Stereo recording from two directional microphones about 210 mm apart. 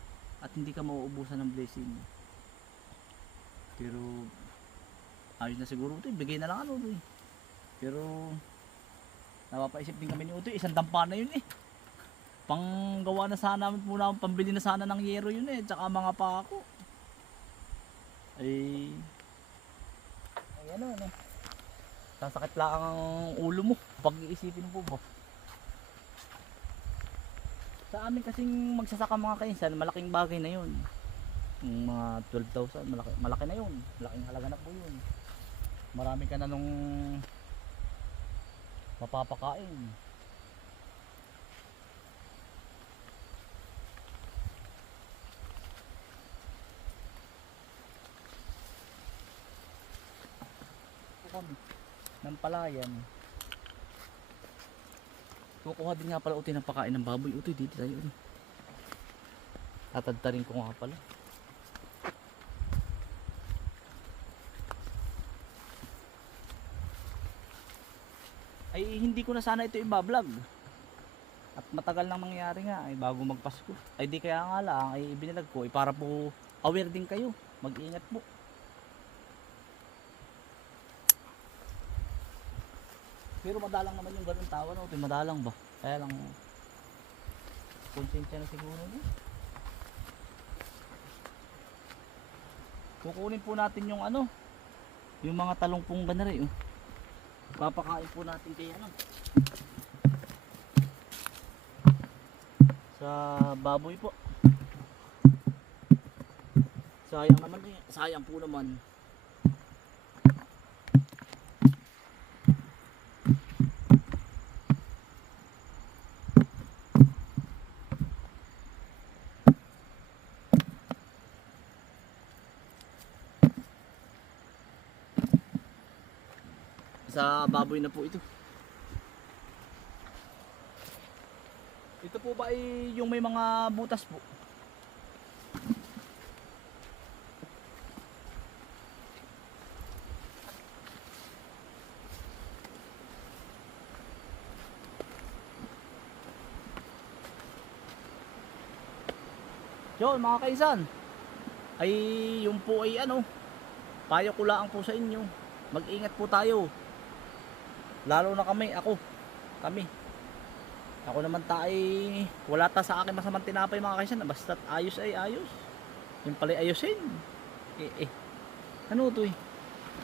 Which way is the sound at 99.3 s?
10° right (ahead or behind).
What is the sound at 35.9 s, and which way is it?
Speech, centre (ahead or behind).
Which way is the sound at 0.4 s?
Centre (ahead or behind).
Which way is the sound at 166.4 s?
5° right (ahead or behind).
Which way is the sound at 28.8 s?
10° right (ahead or behind).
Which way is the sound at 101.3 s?
25° right (ahead or behind).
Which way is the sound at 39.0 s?
5° right (ahead or behind).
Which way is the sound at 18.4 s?
5° left (ahead or behind).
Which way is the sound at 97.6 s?
15° right (ahead or behind).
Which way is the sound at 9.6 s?
5° right (ahead or behind).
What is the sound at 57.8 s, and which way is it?
Speech, 15° right (ahead or behind).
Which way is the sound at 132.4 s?
5° right (ahead or behind).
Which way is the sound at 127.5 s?
Centre (ahead or behind).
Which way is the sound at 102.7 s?
5° right (ahead or behind).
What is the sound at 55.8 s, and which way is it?
Speech, 10° right (ahead or behind).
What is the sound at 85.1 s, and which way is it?
Cricket, 10° right (ahead or behind).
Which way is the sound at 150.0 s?
10° right (ahead or behind).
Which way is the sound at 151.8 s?
5° right (ahead or behind).